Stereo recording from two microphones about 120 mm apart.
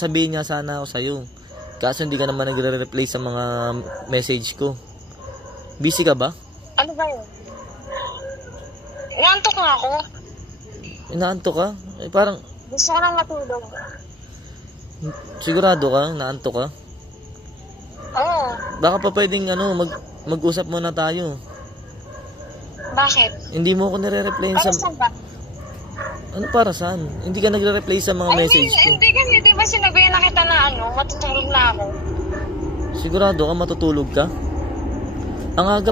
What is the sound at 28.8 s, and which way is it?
Speech, 25° left (ahead or behind).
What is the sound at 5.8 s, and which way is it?
Speech, 35° right (ahead or behind).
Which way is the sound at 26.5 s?
35° right (ahead or behind).